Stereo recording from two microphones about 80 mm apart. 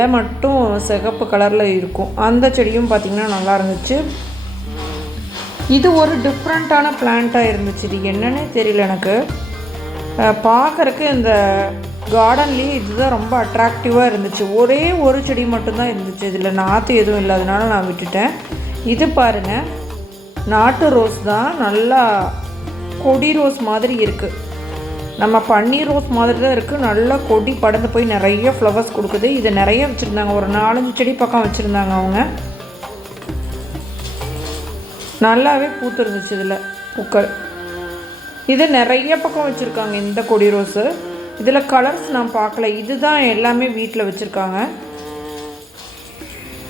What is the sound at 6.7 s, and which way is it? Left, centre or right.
A woman's voice, right.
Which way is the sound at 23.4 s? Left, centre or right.
Right.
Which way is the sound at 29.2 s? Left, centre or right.
Right.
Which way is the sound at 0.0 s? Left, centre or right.
Right.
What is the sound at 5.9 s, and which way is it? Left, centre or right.
Speech, right.